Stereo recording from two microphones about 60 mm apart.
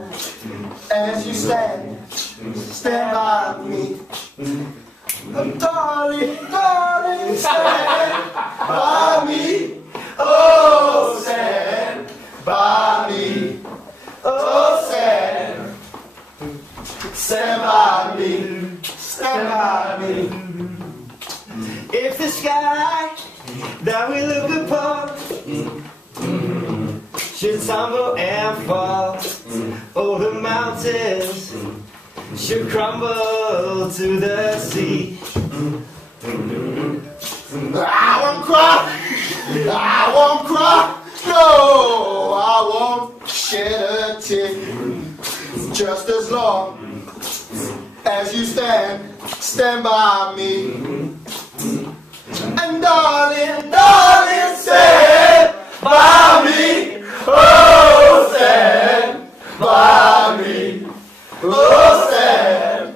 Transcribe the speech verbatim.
As you stand, stand by me. Oh, darling, darling, stand by me. Oh, stand by me. Oh, stand. Stand by me. Stand by me. If the sky that we look upon should tumble and fall, oh, the mountains should crumble to the sea, I won't cry, I won't cry, no, I won't shed a tear. Just as long as you stand, stand by me. And darling, darling, stand by me. Oh, stand by me. Oh, stand.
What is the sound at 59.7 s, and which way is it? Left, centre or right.
Chant, left.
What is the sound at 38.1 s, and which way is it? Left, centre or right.
Music, left.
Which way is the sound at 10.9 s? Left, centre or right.
Left.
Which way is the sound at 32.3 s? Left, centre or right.
Centre.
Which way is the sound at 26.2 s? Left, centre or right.
Centre.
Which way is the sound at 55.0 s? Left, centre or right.
Centre.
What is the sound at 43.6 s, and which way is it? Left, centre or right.
Female singing, centre.